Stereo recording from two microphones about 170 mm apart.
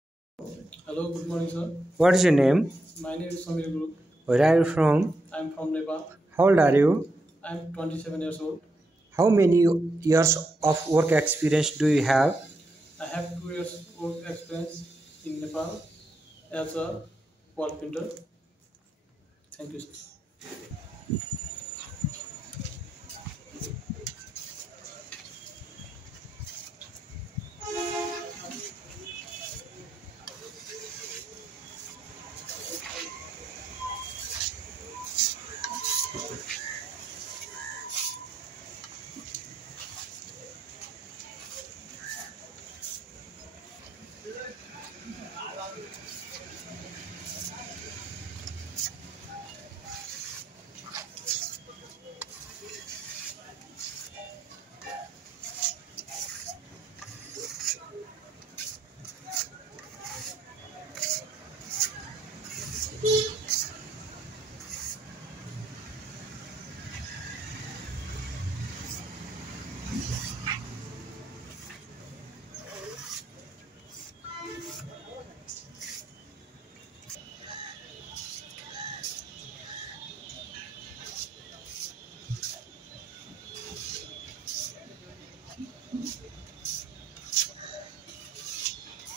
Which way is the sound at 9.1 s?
15° right (ahead or behind).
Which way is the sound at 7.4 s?
10° left (ahead or behind).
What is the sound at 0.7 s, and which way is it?
A man's voice, 10° left (ahead or behind).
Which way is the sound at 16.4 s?
10° left (ahead or behind).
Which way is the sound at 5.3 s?
5° left (ahead or behind).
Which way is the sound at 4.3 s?
5° right (ahead or behind).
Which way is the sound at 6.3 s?
10° right (ahead or behind).